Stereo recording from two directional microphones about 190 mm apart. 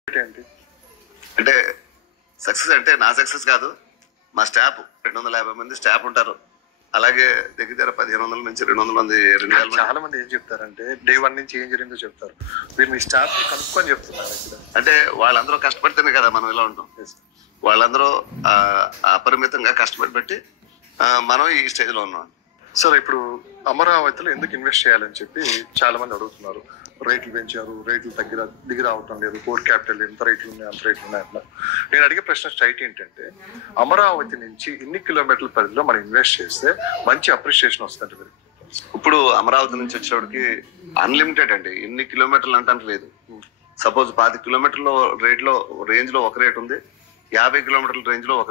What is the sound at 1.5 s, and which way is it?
Burping, 40° left (ahead or behind).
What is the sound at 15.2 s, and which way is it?
A man's voice, 45° left (ahead or behind).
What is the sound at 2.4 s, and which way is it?
Speech, 40° left (ahead or behind).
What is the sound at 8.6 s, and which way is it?
Speech, 35° left (ahead or behind).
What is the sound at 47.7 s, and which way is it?
Speech, 45° left (ahead or behind).